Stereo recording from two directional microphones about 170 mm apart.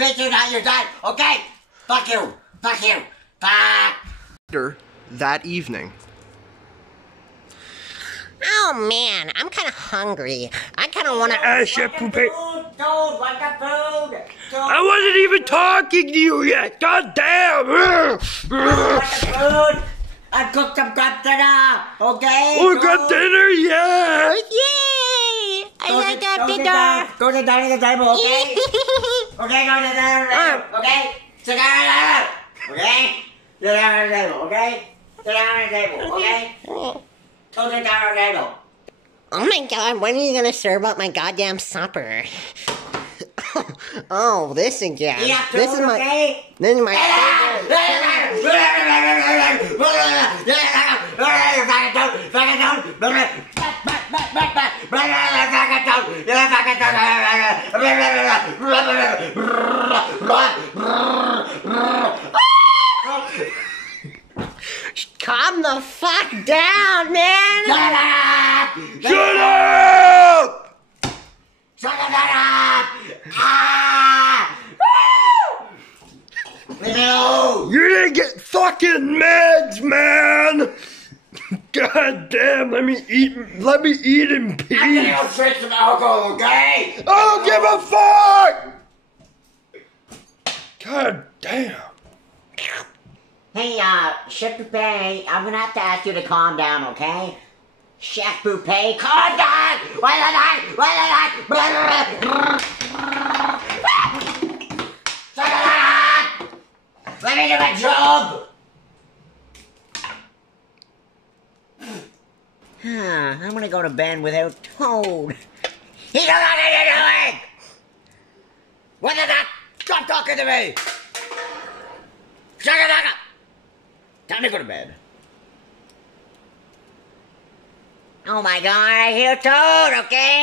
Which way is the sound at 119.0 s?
75° left (ahead or behind).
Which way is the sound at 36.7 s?
15° left (ahead or behind).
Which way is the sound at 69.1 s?
Centre (ahead or behind).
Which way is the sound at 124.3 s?
55° left (ahead or behind).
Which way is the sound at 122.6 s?
60° left (ahead or behind).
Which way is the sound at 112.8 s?
85° left.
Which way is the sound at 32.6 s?
5° left (ahead or behind).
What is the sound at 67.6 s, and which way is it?
Speech, 30° left (ahead or behind).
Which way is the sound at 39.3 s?
Centre (ahead or behind).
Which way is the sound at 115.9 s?
85° left.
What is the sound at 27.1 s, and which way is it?
Speech, 75° right (ahead or behind).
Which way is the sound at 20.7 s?
40° right (ahead or behind).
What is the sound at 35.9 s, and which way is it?
Speech, 30° left (ahead or behind).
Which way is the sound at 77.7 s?
5° left (ahead or behind).